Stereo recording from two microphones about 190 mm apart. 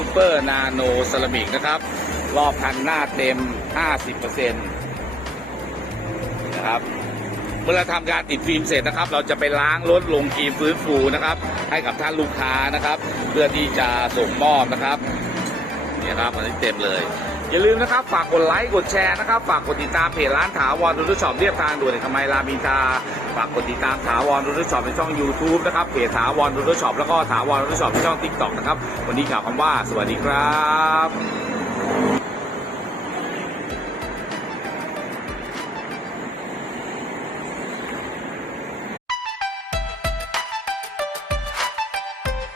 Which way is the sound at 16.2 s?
5° right (ahead or behind).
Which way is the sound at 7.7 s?
Centre (ahead or behind).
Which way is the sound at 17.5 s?
15° right (ahead or behind).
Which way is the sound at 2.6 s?
Centre (ahead or behind).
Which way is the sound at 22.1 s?
Centre (ahead or behind).